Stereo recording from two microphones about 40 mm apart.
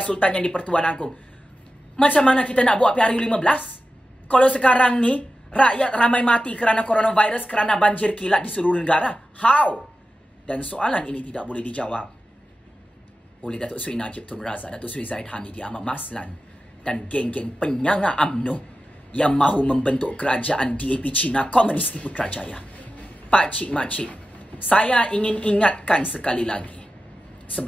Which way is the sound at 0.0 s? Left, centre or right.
Left.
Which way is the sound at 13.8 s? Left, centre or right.
Left.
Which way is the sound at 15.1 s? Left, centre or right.
Left.